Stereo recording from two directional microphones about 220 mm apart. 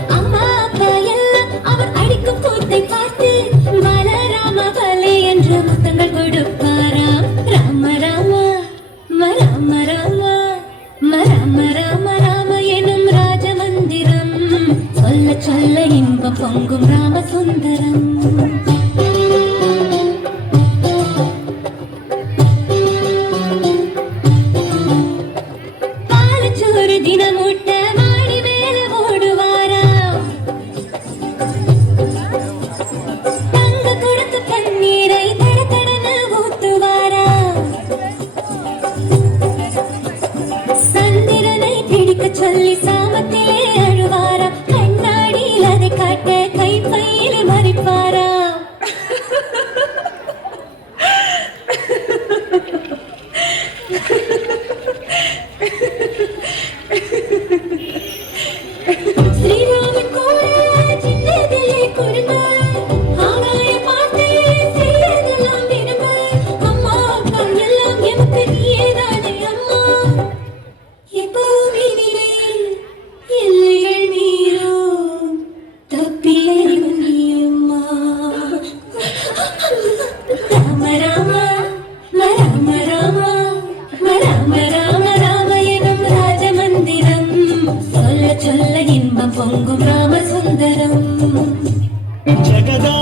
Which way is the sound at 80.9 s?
25° right (ahead or behind).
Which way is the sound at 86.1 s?
25° right (ahead or behind).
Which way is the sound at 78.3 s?
25° right (ahead or behind).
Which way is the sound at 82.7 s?
25° right (ahead or behind).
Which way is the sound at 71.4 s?
25° right (ahead or behind).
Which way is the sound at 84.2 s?
25° right (ahead or behind).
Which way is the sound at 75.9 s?
25° right (ahead or behind).